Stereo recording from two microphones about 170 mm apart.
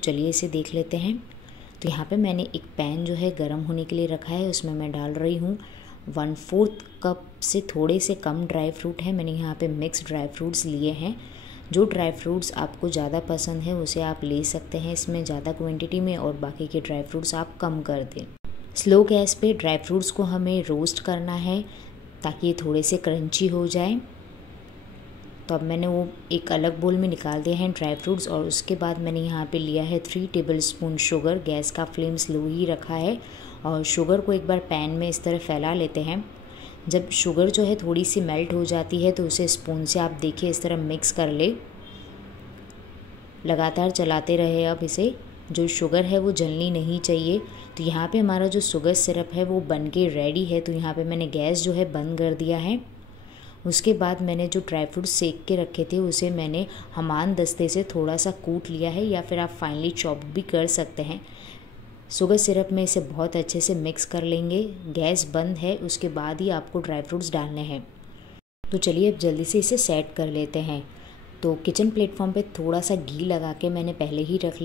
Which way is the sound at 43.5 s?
30° left (ahead or behind).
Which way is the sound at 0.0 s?
30° left (ahead or behind).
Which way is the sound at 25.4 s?
25° left (ahead or behind).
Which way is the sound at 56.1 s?
25° left (ahead or behind).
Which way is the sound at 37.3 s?
25° left (ahead or behind).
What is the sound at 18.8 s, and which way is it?
Speech, 25° left (ahead or behind).